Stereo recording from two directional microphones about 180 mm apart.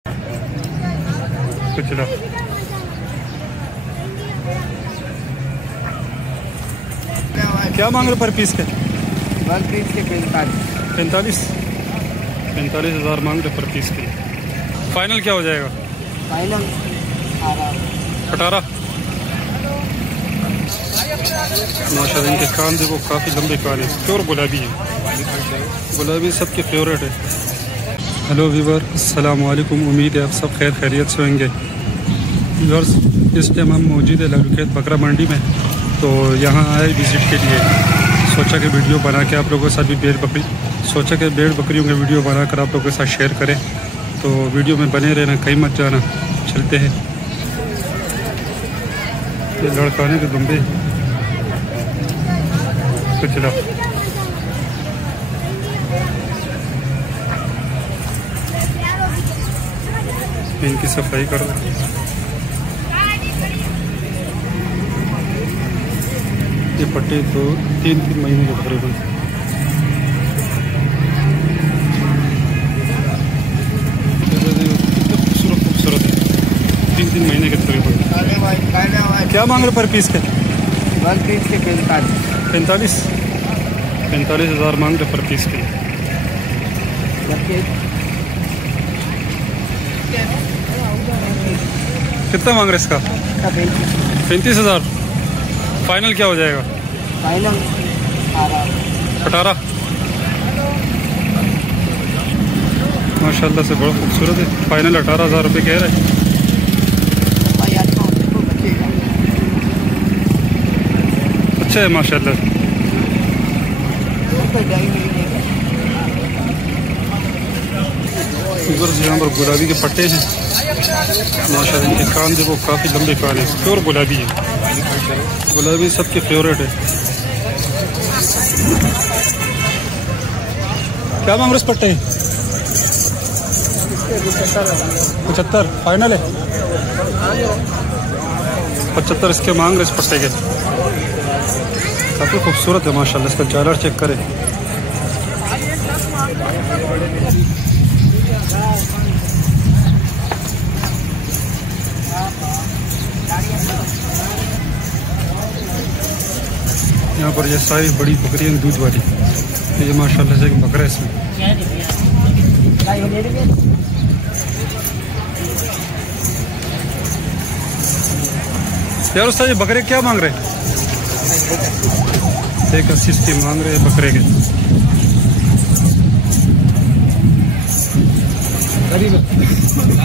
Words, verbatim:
कुछ लो क्या मांग रहे पर पीस के? पर पीस के पैंतालीस पैंतालीस पैंतालीस हज़ार मांग रहे पर पीस के। फाइनल क्या हो जाएगा? फाइनल अठारह। माशाल्लाह इनके कान देखो काफ़ी लंबे कान है, प्योर गुलाबी है। गुलाबी सबके फेवरेट है। हेलो व्यूअर, अस्सलाम वालेकुम। उम्मीद है आप सब खैर खैरियत से होंगे। व्यूअर्स, इस टाइम हम मौजूद है लड़ुखेत बकरा मंडी में, तो यहाँ आए विज़िट के लिए। सोचा कि वीडियो बना के आप लोगों के साथ भी भेड़ बकरी सोचा कि भेड़ बकरियों के वीडियो बना कर आप लोगों के साथ शेयर करें, तो वीडियो में बने रहना, कहीं मत जाना। चलते हैं। ये लड़काने के दुम्बे तो चला इनकी सफाई कर रहा है। ये पट्टे दो तीन तीन महीने के तकरीबन। कितने खूबसूरत खूबसूरत है, तीन तीन महीने के तकरीबन। क्या मांग रहे पर पीस के? पर पीस के पैंतालीस पैंतालीस पैंतालीस हज़ार मांग रहे पर पीस के। कितना मांग रहे इसका? पैंतीस हज़ार। फाइनल क्या हो जाएगा? फाइनल अठारह। माशाल्लाह से बड़ा खूबसूरत है। फाइनल अठारह हज़ार रुपये कह रहे हैं। अच्छा है माशाल्लाह। यहाँ पर गुलाबी के पट्टे हैं माशाल्लाह। इनके कान देखो काफ़ी लंबे कान है, प्योर गुलाबी है। गुलाबी सबके फेवरेट है। क्या मांग रहे इस पट्टे? पचहत्तर फाइनल है। पचहत्तर इसके मांग रहे इस पट्टे के। काफ़ी खूबसूरत है माशाल्लाह। इसका जालर चेक करें। यहाँ पर ये सारी बड़ी बकरियाँ दूध वाली, तो ये माशाल्लाह से एक बकरा है इसमें। यार उसका ये बकरे क्या मांग रहे हैं? एक अस्सी की मांग रहे हैं बकरे के।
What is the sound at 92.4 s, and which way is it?
Speech, 10° left (ahead or behind).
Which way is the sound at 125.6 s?
5° left (ahead or behind).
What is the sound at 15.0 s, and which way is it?
Speech, 10° left (ahead or behind).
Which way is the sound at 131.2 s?
25° left (ahead or behind).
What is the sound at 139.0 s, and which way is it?
Speech, 10° left (ahead or behind).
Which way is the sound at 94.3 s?
5° left (ahead or behind).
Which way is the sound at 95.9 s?
10° left (ahead or behind).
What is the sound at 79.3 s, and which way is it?
Speech, 15° left (ahead or behind).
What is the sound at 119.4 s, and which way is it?
Speech, centre (ahead or behind).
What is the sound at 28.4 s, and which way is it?
Speech, centre (ahead or behind).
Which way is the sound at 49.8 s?
5° left (ahead or behind).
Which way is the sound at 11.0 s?
15° left (ahead or behind).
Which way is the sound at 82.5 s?
15° left (ahead or behind).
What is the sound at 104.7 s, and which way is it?
Speech, 5° left (ahead or behind).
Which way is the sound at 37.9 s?
Centre (ahead or behind).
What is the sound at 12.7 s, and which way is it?
Speech, 5° left (ahead or behind).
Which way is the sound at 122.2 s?
5° left (ahead or behind).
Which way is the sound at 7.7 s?
15° left (ahead or behind).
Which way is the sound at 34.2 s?
Centre (ahead or behind).